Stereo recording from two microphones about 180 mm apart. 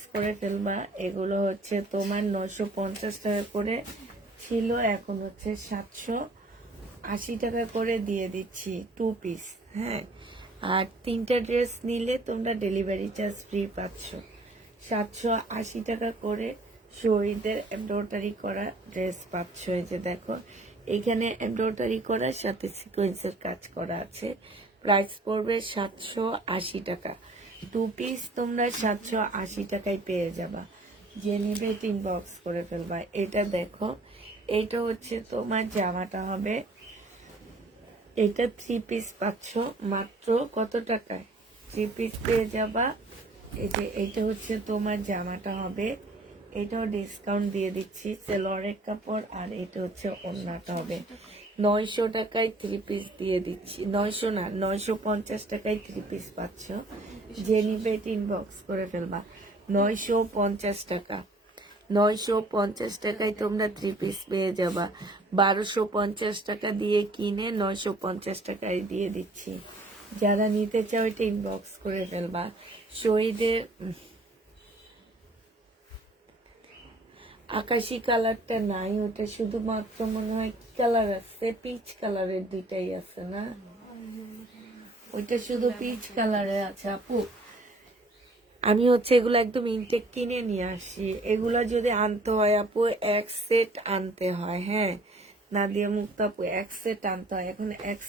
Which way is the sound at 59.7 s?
50° right (ahead or behind).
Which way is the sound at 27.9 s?
45° right (ahead or behind).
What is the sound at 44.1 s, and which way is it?
Speech, 45° right (ahead or behind).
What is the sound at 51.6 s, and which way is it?
Speech, 30° right (ahead or behind).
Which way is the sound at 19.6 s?
35° right (ahead or behind).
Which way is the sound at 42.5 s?
45° right (ahead or behind).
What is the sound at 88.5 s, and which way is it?
A woman's voice, 35° right (ahead or behind).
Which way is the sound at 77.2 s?
30° right (ahead or behind).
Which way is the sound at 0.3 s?
45° right (ahead or behind).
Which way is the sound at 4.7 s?
45° right (ahead or behind).